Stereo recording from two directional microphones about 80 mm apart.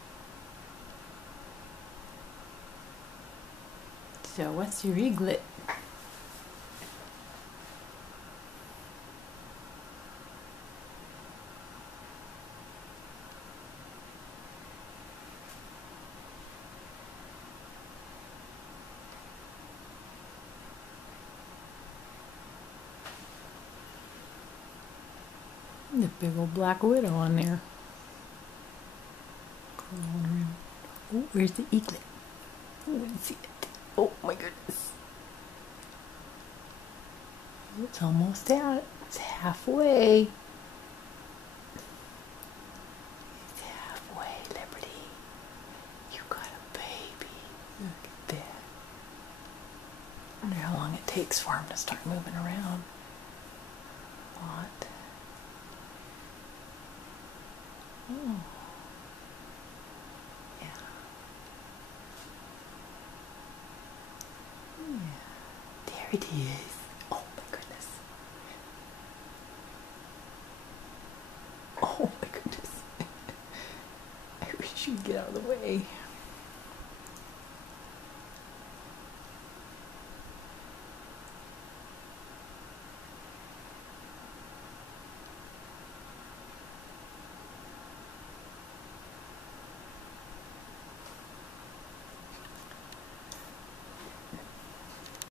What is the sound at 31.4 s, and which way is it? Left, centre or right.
Speech, centre.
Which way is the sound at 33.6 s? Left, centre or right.
Left.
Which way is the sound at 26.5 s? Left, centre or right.
Centre.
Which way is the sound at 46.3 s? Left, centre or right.
Left.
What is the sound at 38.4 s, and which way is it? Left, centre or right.
A woman's voice, left.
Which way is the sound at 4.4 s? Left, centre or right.
Centre.